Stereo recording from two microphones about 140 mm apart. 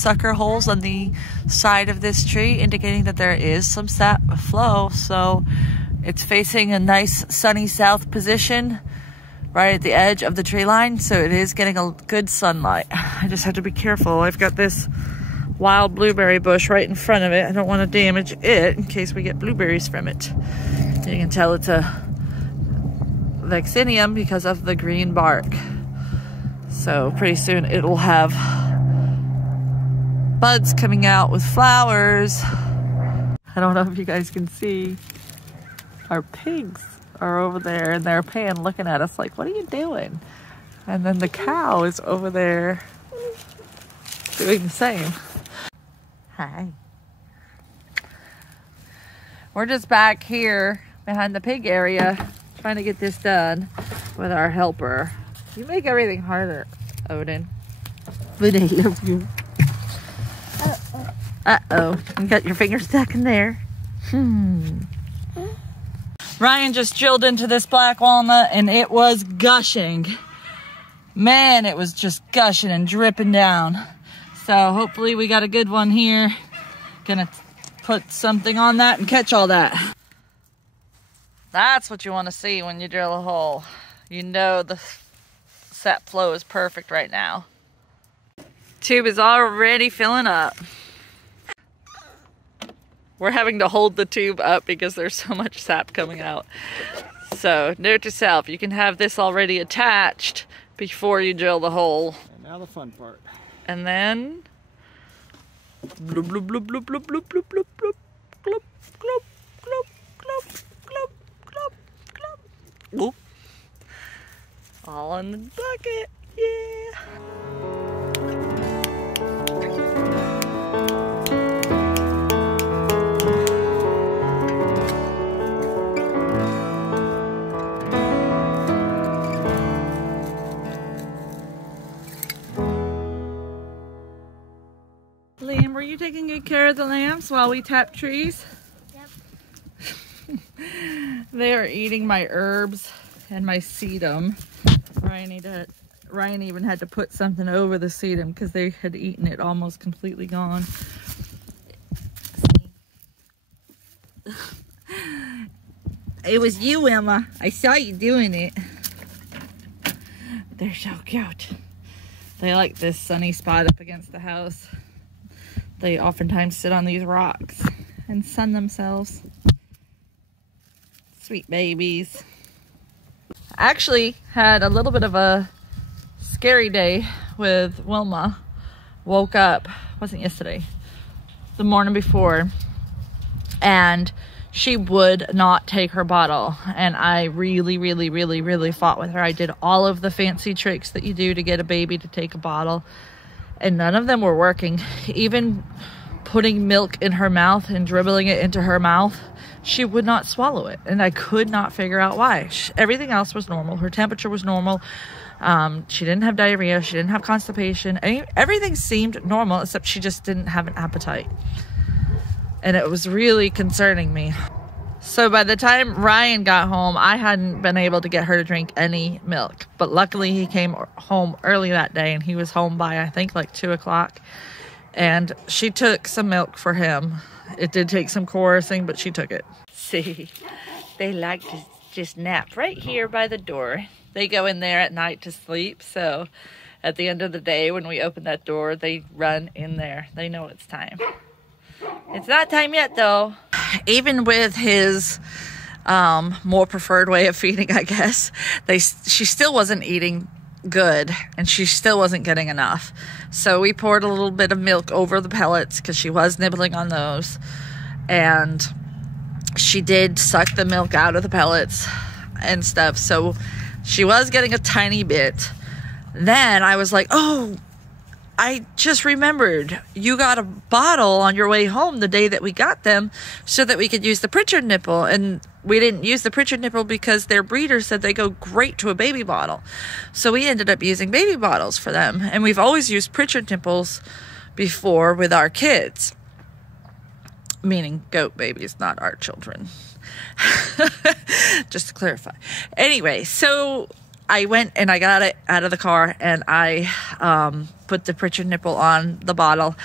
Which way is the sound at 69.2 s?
25° left (ahead or behind).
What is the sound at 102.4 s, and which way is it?
Speech, 35° right (ahead or behind).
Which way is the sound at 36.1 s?
10° left (ahead or behind).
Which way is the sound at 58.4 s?
10° left (ahead or behind).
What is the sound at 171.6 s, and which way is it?
Speech, 50° right (ahead or behind).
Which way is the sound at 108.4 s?
5° right (ahead or behind).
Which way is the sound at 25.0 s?
20° left (ahead or behind).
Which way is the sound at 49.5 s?
Centre (ahead or behind).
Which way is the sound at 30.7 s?
20° left (ahead or behind).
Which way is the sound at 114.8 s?
10° right (ahead or behind).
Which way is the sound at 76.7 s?
30° left (ahead or behind).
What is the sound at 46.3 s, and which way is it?
Speech, 10° left (ahead or behind).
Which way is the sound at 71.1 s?
25° left (ahead or behind).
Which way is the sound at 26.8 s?
15° left (ahead or behind).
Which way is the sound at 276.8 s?
Centre (ahead or behind).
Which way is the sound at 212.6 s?
5° left (ahead or behind).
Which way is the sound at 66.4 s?
10° left (ahead or behind).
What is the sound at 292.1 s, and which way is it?
Speech, 5° right (ahead or behind).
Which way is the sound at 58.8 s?
30° left (ahead or behind).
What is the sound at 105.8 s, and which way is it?
Speech, centre (ahead or behind).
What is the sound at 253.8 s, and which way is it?
A woman's voice, 5° left (ahead or behind).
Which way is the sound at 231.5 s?
Centre (ahead or behind).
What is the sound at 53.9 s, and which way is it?
Speech, 15° right (ahead or behind).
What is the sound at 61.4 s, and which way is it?
Speech, centre (ahead or behind).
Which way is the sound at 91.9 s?
15° left (ahead or behind).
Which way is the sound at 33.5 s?
10° left (ahead or behind).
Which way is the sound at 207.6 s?
10° left (ahead or behind).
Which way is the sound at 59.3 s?
30° left (ahead or behind).